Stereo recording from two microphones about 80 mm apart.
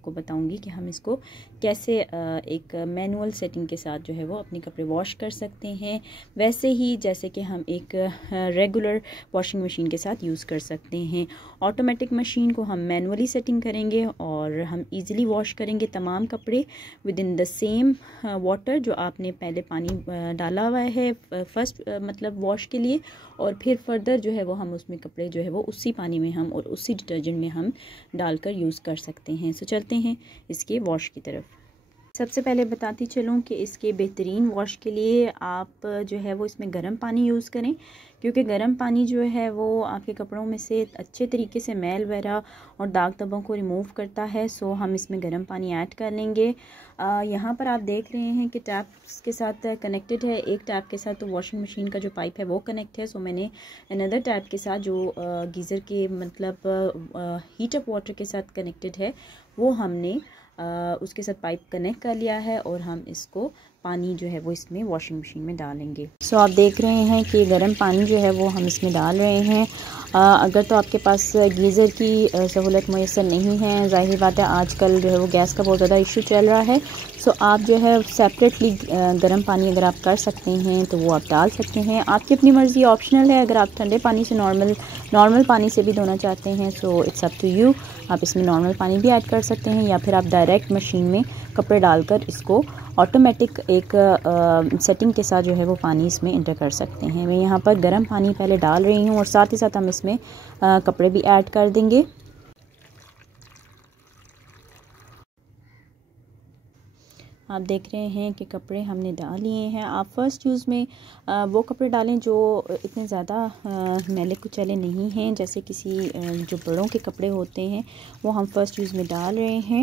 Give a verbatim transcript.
को बताऊंगी कि हम इसको कैसे एक मैनुअल सेटिंग के साथ जो है वो अपने कपड़े वॉश कर सकते हैं, वैसे ही जैसे कि हम एक रेगुलर वॉशिंग मशीन के साथ यूज़ कर सकते हैं। ऑटोमेटिक मशीन को हम मैनुअली सेटिंग करेंगे और हम इजीली वॉश करेंगे तमाम कपड़े with in the same water जो आपने पहले पानी डाला हुआ है फर्स्ट मतलब वॉश के लिए, और फिर फर्दर जो है वो हम उसमें कपड़े जो है वो उसी पानी में हम और उसी डिटर्जेंट में हम डालकर यूज़ कर सकते हैं। सो चलते हैं इसके वॉश की तरफ। सबसे पहले बताती चलूँ कि इसके बेहतरीन वॉश के लिए आप जो है वो इसमें गर्म पानी यूज़ करें, क्योंकि गर्म पानी जो है वो आपके कपड़ों में से अच्छे तरीके से मैल वगैरह और दाग धब्बों को रिमूव करता है। सो हम इसमें गर्म पानी ऐड कर लेंगे। यहाँ पर आप देख रहे हैं कि टैप्स के साथ कनेक्टेड है, एक टैप के साथ तो वॉशिंग मशीन का जो पाइप है वो कनेक्ट है। सो मैंने अनदर टैप के साथ जो गीज़र के मतलब हीट अप वाटर के साथ कनेक्टेड है वो हमने आ, उसके साथ पाइप कनेक्ट कर लिया है और हम इसको पानी जो है वो इसमें वॉशिंग मशीन में डालेंगे। सो so, आप देख रहे हैं कि गर्म पानी जो है वो हम इसमें डाल रहे हैं। आ, अगर तो आपके पास गीज़र की सहूलत मैसर नहीं है, ज़ाहिर बात है आजकल जो है वो गैस का बहुत ज़्यादा इशू चल रहा है, सो so, आप जो है सेपरेटली गर्म पानी अगर आप कर सकते हैं तो वो आप डाल सकते हैं। आपकी अपनी मर्ज़ी, ऑप्शनल है। अगर आप ठंडे पानी से नॉर्मल नॉर्मल पानी से भी धोना चाहते हैं so it's up to you, आप इसमें नॉर्मल पानी भी ऐड कर सकते हैं, या फिर आप डायरेक्ट मशीन में कपड़े डालकर इसको ऑटोमेटिक एक आ, सेटिंग के साथ जो है वो पानी इसमें इंटर कर सकते हैं। मैं यहाँ पर गर्म पानी पहले डाल रही हूँ और साथ ही साथ हम इसमें आ, कपड़े भी ऐड कर देंगे। आप देख रहे हैं कि कपड़े हमने डाल लिए हैं। आप फर्स्ट यूज़ में आ, वो कपड़े डालें जो इतने ज़्यादा मैले कुचले नहीं हैं, जैसे किसी आ, जो बड़ों के कपड़े होते हैं वो हम फर्स्ट यूज़ में डाल रहे हैं।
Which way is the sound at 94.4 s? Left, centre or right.
Right.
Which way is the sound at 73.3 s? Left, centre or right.
Right.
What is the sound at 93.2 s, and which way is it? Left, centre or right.
Speech, right.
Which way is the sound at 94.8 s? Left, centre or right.
Right.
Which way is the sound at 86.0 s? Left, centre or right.
Right.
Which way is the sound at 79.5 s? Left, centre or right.
Right.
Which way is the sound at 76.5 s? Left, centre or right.
Right.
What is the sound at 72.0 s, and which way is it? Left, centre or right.
Speech, right.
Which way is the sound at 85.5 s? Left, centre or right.
Right.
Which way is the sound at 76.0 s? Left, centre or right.
Right.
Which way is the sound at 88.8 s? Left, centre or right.
Right.